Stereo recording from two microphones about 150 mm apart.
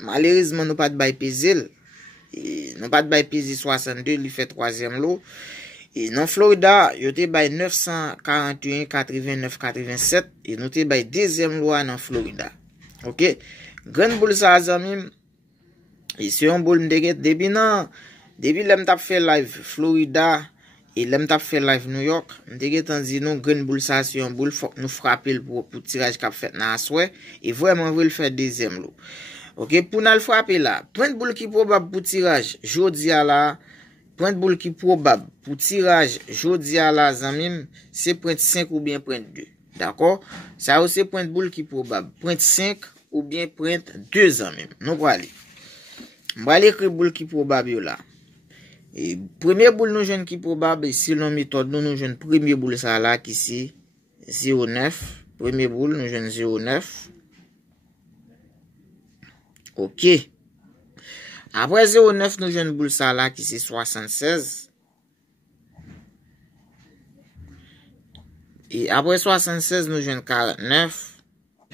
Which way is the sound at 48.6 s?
10° left (ahead or behind).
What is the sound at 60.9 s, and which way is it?
Speech, 10° left (ahead or behind).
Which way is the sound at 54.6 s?
10° left (ahead or behind).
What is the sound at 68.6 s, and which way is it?
Speech, 10° left (ahead or behind).